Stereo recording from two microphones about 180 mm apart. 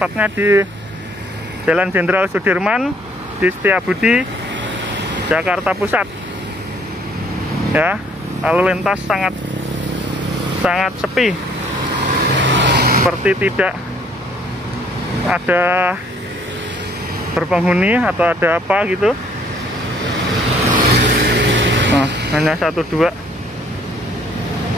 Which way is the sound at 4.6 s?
90° right.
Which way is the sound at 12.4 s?
90° right.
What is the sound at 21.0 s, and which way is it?
Vehicle, 70° right (ahead or behind).